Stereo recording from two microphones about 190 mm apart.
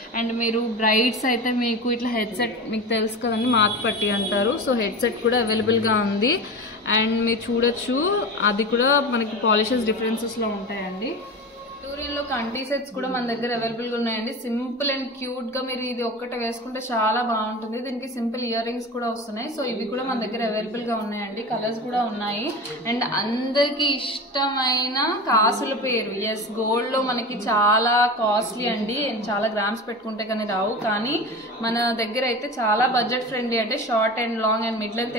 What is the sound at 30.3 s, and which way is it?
A woman's voice, 15° left (ahead or behind).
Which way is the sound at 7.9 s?
90° left.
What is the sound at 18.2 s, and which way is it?
A woman's voice, 15° left (ahead or behind).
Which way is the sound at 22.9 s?
20° left (ahead or behind).